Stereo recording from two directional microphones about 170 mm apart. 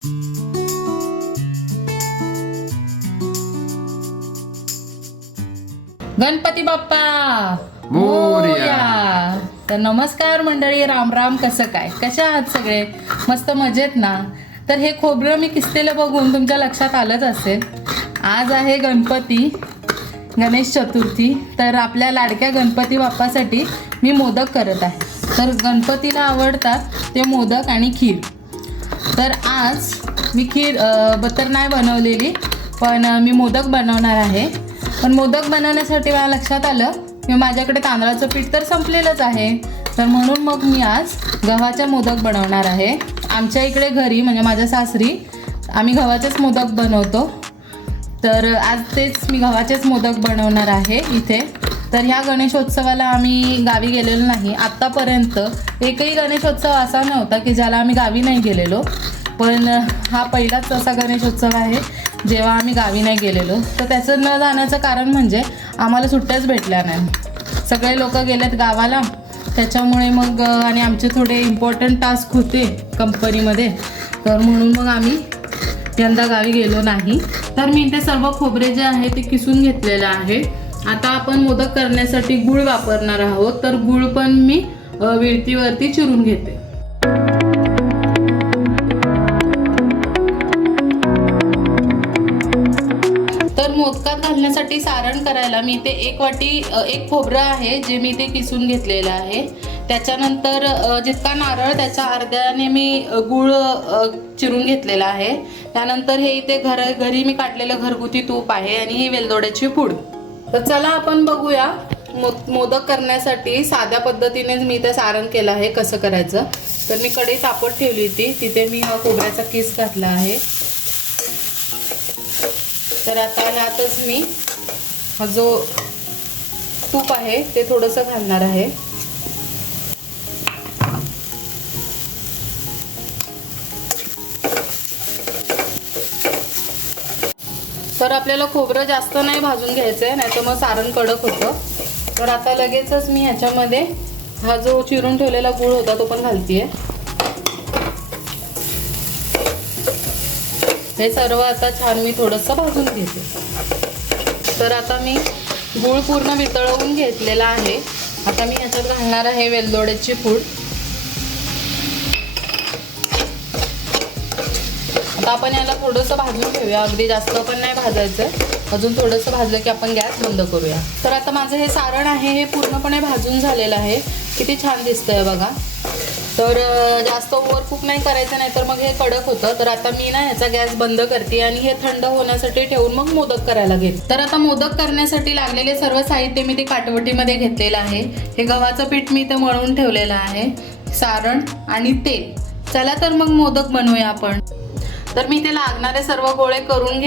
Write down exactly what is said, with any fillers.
गणपती बाप्पा मोरया. तर नमस्कार मंडळी, राम राम. कसं काय, कशा आहात सगळे? मस्त मजेत ना? तर हे खोबरं मी किसलेलं बघून तुमच्या लक्षात आलंच असेल, आज आहे गणपती, गणेश चतुर्थी. तर आपल्या लाडक्या गणपती बाप्पासाठी मी मोदक करत आहे. तर गणपतीला आवडतात ते मोदक आणि खीर. तर आज मी खीर तर नाही बनवलेली, पण मी मोदक बनवणार आहे. पण मोदक बनवण्यासाठी मला लक्षात आलं की माझ्याकडे तांदळाचं पीठ तर संपलेलंच आहे. तर म्हणून मग मी आज गव्हाच्या मोदक बनवणार आहे. आमच्या इकडे घरी म्हणजे माझ्या सासरी आम्ही गव्हाचेच मोदक बनवतो. तर आज तेच मी गव्हाचेच मोदक बनवणार आहे इथे. तर ह्या गणेशोत्सवाला आम्ही गावी गेलेलो नाही. आत्तापर्यंत एकही गणेशोत्सव असा नव्हता की ज्याला आम्ही गावी नाही गेलेलो, पण हा पहिलाच असा गणेशोत्सव आहे जेव्हा आम्ही गावी नाही गेलेलो. तर त्याचं न जाण्याचं कारण म्हणजे आम्हाला सुट्ट्याच भेटल्या नाही. सगळे लोक गेलेत गावाला, त्याच्यामुळे मग आणि आमचे थोडे इम्पॉर्टंट टास्क होते कंपनीमध्ये, तर म्हणून मग आम्ही यंदा गावी गेलो नाही. तर मी ते सर्व खोबरे जे आहे ते किसून घेतलेलं आहे. आता आपण मोदक करण्यासाठी गूळ वापरणार आहोत. तर गूळ पण मी विळतीवरती चिरून घेते. तर मोदकात घालण्यासाठी सारण करायला मी ते एक वाटी एक खोबरं आहे जे मी ते किसून घेतलेलं आहे. त्याच्यानंतर जितका नारळ त्याच्या अर्ध्याने मी गूळ चिरून घेतलेला आहे. त्यानंतर हे इथे घर घरी मी काढलेलं घरगुती तूप आहे आणि ही वेलदोड्याची पूड. तर चला आपण बघूया मोदक करण्यासाठी साध्या पद्धतीनेच मी ते सारण केलं आहे कसं करायचं. तर मी कढई तापत ठेवली होती, तिथे मी हा खोबऱ्याचा किस घातला आहे. तर आता ह्यातच मी हा जो तूप आहे ते थोडंसं घालणार आहे. तर आपल्याला खोबरं जास्त नाही भाजून घ्यायचं आहे, नाही तर मग सारण कडक होतं. तर आता लगेचच मी ह्याच्यामध्ये हा जो चिरून ठेवलेला गूळ होता तो पण घालतीये. हे सर्व आता छान मी थोडंसं भाजून घेते. तर आता मी गूळ पूर्ण वितळवून घेतलेला आहे. आता मी ह्याच्यात घालणार आहे वेलदोड्याची पूड. आता आपण याला थोडंसं भाजून घेऊया, अगदी जास्त पण नाही भाजायचं. अजून थोडंसं भाजलं की आपण गॅस बंद करूया. तर आता माझं हे सारण आहे हे पूर्णपणे भाजून झालेलं आहे. किती छान दिसतंय बघा. तर जास्त ओव्हर कुक नाही करायचं, नाही तर मग हे कडक होतं. तर आता मी ना ह्याचा गॅस बंद करते आणि हे थंड होण्यासाठी ठेवून मग मोदक करायला घेते. तर आता मोदक करण्यासाठी लागलेले सर्व साहित्य मी ते काटवटीमध्ये घेतलेलं आहे. हे गव्हाचं पीठ मी ते मळून ठेवलेलं आहे, सारण आणि तेल. चला तर मग मोदक बनवूया आपण. तर मी ते लागणारे सर्व गोळे करून घे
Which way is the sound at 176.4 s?
35° right (ahead or behind).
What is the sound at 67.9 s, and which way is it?
Speech, 25° right (ahead or behind).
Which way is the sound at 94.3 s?
45° left (ahead or behind).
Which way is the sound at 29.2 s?
25° right (ahead or behind).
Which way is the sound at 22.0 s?
20° right (ahead or behind).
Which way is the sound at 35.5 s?
20° right (ahead or behind).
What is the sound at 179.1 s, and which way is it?
Speech, 30° right (ahead or behind).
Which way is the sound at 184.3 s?
60° left (ahead or behind).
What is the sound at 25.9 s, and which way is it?
Speech, 20° right (ahead or behind).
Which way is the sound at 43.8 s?
25° right (ahead or behind).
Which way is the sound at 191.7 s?
55° left (ahead or behind).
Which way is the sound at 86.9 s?
Centre (ahead or behind).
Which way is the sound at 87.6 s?
Centre (ahead or behind).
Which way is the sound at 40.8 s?
20° right (ahead or behind).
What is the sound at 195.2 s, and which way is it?
A woman's voice, 30° left (ahead or behind).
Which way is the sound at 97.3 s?
45° left (ahead or behind).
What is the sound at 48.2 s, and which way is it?
A woman's voice, 20° right (ahead or behind).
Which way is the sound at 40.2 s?
Centre (ahead or behind).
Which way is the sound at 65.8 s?
20° right (ahead or behind).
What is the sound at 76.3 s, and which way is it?
Speech, 25° right (ahead or behind).